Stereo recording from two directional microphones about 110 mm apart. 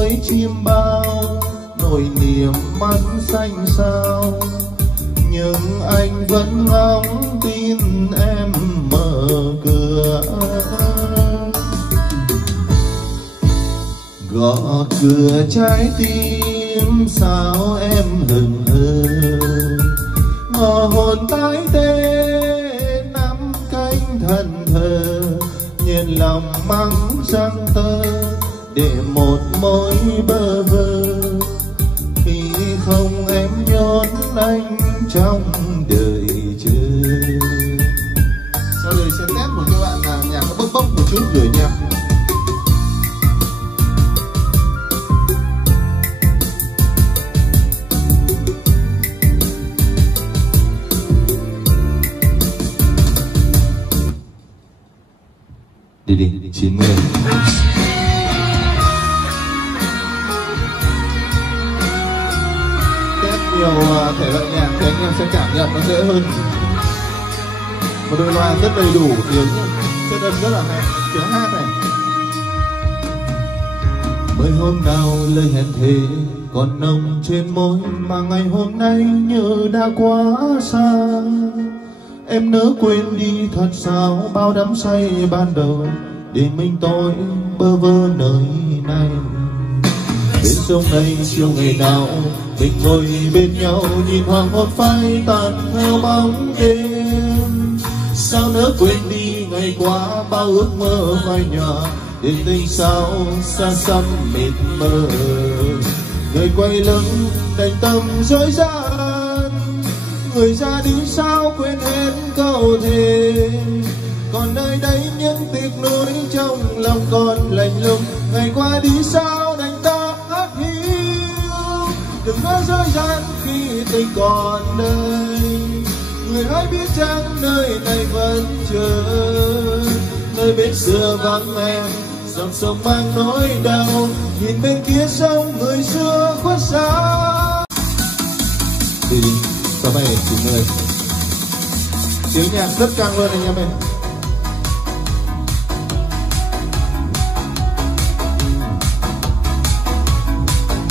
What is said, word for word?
chim bao nỗi niềm mắt xanh sao, nhưng anh vẫn ngóng tin em mở cửa. Gõ cửa trái tim sao em hừng hờ, ngõ hồn tái tê nắm cánh thần thờ, nhìn lòng mắng răng tơ để một mối bơ vơ. Khi không em nhốt anh trong đời chờ. Sau đây sẽ test một các bạn là nhạc nó bốc bốc một chút gửi nhạc. Đi đi, chín mươi. Test nhiều thể loại nhạc thì anh em sẽ cảm nhận nó dễ hơn. Một đôi loa rất đầy đủ, tiếng chất âm rất là hay, tiếng hát này. Mới hôm nào lời hẹn thề còn nồng trên môi, mà ngày hôm nay như đã quá xa. Em nỡ quên đi thật sao bao đắm say ban đầu, để mình tôi bơ vơ nơi này. Bên sông này chiều ngày nào mình ngồi bên nhau, nhìn hoàng hôn phai tàn theo bóng đêm. Sao nỡ quên đi ngày qua bao ước mơ phai nhòa, đến tình sao xa xăm mịt mờ. Người quay lưng đành tâm dối gian, người ra đi sao quên hết câu thề. Còn nơi đây những tiếc nuối trong lòng còn lạnh lùng, ngày qua đi sao đành ta hát hiu. Đừng có dối gian khi tình còn đây, người hãy biết chăng nơi này vẫn chờ. Nơi bên xưa vắng em, dòng sông mang nỗi đau, nhìn bên kia sông người xưa khuất xa. Đi đi, sáu bảy chín mươi. Tiếng nhạc rất căng luôn anh em ơi.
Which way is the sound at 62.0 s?
35° left (ahead or behind).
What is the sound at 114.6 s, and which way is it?
Music, 10° right (ahead or behind).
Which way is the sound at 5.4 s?
10° right (ahead or behind).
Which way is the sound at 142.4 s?
20° right (ahead or behind).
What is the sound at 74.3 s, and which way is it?
Mantra, 10° right (ahead or behind).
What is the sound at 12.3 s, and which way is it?
Music, 10° right (ahead or behind).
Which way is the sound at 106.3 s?
15° right (ahead or behind).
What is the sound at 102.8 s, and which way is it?
Music, 15° right (ahead or behind).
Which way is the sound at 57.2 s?
10° right (ahead or behind).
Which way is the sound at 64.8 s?
10° right (ahead or behind).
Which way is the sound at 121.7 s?
10° right (ahead or behind).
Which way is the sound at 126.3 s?
10° right (ahead or behind).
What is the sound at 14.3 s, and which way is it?
Music, 10° right (ahead or behind).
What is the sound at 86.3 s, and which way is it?
Music, 10° right (ahead or behind).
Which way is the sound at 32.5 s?
10° right (ahead or behind).